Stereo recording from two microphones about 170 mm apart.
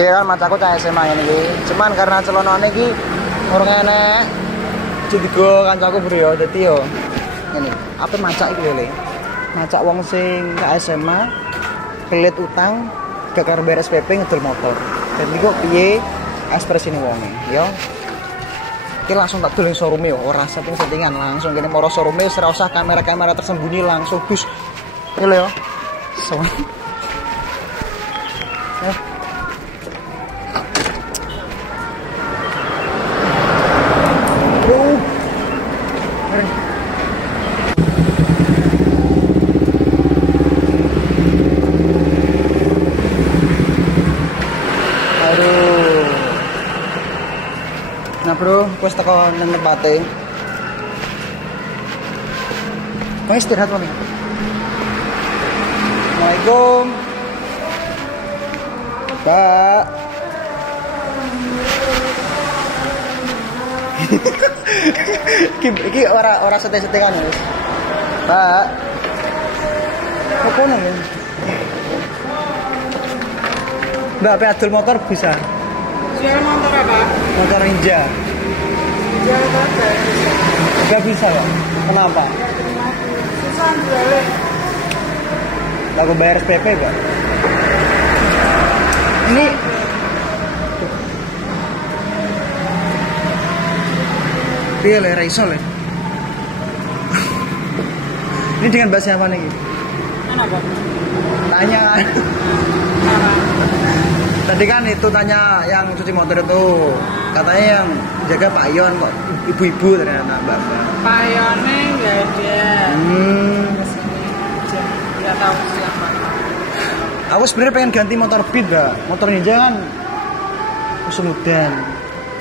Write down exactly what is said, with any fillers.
Ya kan macaku cah S M A ini, cuman karena celana ini orang enek cidigo kancaku bro ya, dadi yo ngene. Apa macak iki lho, macak wong sing cah S M A pelit utang gak karo beres P P ngedol motor. Dadi kok piye ekspresine wonge, yo. Iki langsung tak dol ning showroom yo, ora setting-settingan, langsung kene moro showroom wis ora usah kamera-kamera tersembunyi, langsung bus. Iki lho yo. So. Eh. Nah bro, wis teko nang tempate. Kau istirahat wae. Assalamualaikum. Kak. Iki iki ora ora setting-settingan wis. Pak. Apa nang? Mbak pedal motor bisa. Jual motor apa? Motor Ninja. Jual motor. Gak bisa ya? Kenapa? Susah jualnya. Aku bayar S P P gak? Ini iya le, raiso le. Ini dengan bahasa apa nih? Kenapa? Tanya kan. Tadi kan itu tanya yang cuci motor itu, katanya yang jaga Pak Yon kok ibu-ibu ternyata mbak. Pak Yonnya nggak ada. Hmm. Nggak tahu siapa. Aku sebenarnya pengen ganti motor Beat, mbak. Motor Ninja kan musim udan.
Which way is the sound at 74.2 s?
65° left (ahead or behind).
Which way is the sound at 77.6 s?
55° left (ahead or behind).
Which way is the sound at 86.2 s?
45° left (ahead or behind).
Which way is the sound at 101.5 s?
55° left (ahead or behind).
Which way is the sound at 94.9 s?
65° left (ahead or behind).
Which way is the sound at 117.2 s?
70° left (ahead or behind).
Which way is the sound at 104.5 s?
55° left (ahead or behind).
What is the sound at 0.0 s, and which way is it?
Speech, 25° left (ahead or behind).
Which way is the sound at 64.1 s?
50° left (ahead or behind).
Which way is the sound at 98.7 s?
60° left (ahead or behind).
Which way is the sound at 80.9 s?
40° left (ahead or behind).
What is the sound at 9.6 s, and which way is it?
Speech, 45° left (ahead or behind).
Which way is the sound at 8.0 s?
30° left (ahead or behind).